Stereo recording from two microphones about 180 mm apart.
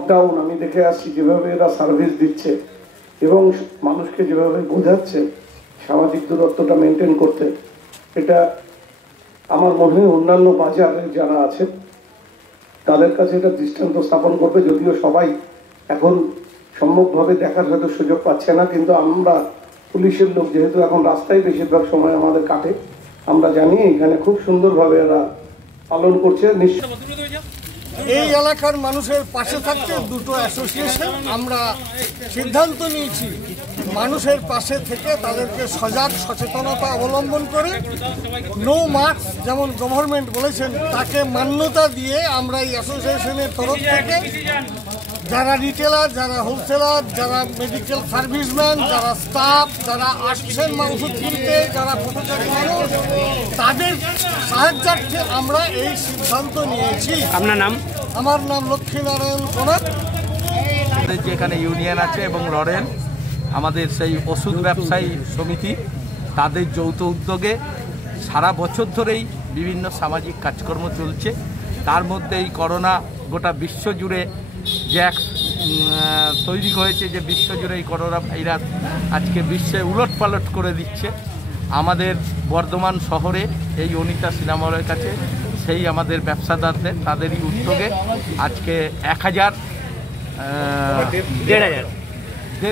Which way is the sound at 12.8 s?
50° right (ahead or behind).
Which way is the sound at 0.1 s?
50° right (ahead or behind).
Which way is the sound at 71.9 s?
10° right (ahead or behind).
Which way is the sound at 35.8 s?
5° left (ahead or behind).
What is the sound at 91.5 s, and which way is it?
Speech, 5° left (ahead or behind).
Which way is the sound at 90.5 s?
5° right (ahead or behind).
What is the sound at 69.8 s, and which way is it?
Speech, 10° right (ahead or behind).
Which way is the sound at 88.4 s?
Centre (ahead or behind).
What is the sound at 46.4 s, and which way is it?
Speech, centre (ahead or behind).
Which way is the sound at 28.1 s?
5° left (ahead or behind).